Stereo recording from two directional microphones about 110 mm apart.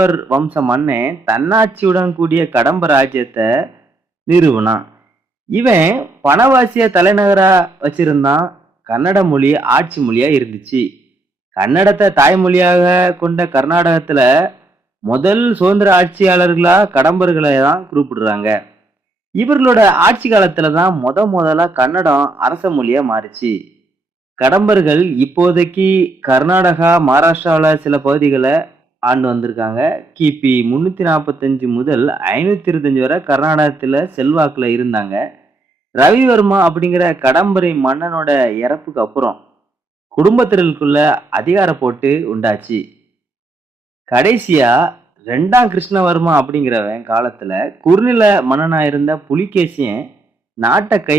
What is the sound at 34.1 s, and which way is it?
A man's voice, 15° right (ahead or behind).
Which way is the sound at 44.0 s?
20° right (ahead or behind).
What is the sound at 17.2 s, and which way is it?
A man's voice, 15° right (ahead or behind).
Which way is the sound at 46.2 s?
25° right (ahead or behind).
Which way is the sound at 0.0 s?
20° right (ahead or behind).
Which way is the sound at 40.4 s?
15° right (ahead or behind).